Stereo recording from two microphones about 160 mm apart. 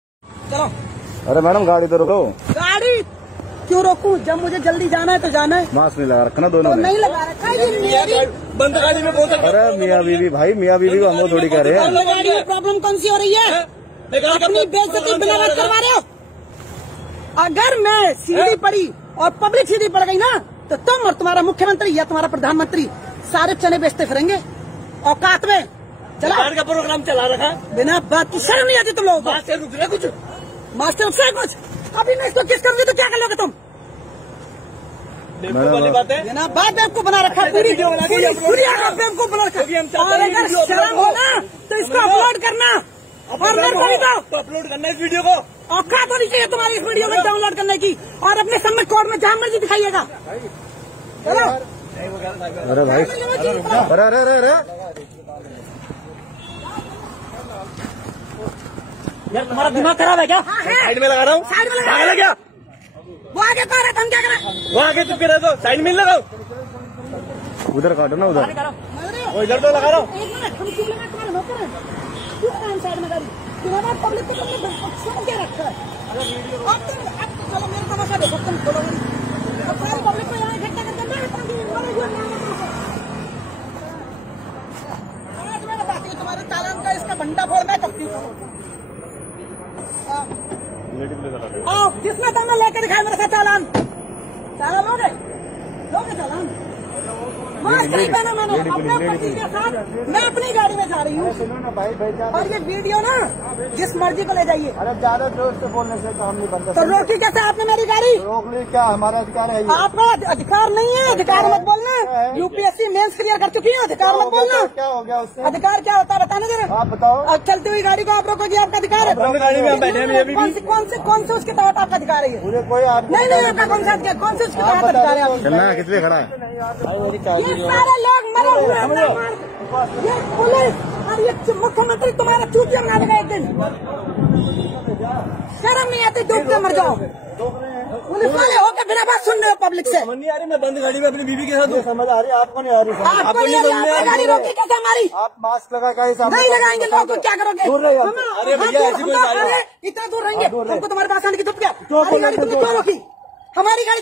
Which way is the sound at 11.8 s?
40° left (ahead or behind).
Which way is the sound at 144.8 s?
Centre (ahead or behind).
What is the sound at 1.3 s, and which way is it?
A man's voice, 20° left (ahead or behind).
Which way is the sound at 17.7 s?
15° left (ahead or behind).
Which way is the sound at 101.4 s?
Centre (ahead or behind).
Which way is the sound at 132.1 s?
20° left (ahead or behind).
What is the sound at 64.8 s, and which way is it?
A man's voice, 15° left (ahead or behind).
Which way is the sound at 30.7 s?
10° left (ahead or behind).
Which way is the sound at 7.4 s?
20° left (ahead or behind).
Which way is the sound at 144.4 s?
35° left (ahead or behind).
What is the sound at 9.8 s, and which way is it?
Speech, 90° left.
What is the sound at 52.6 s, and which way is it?
A man's voice, 90° left.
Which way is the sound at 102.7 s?
15° left (ahead or behind).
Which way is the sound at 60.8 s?
20° left (ahead or behind).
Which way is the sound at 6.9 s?
Centre (ahead or behind).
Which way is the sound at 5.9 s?
90° left.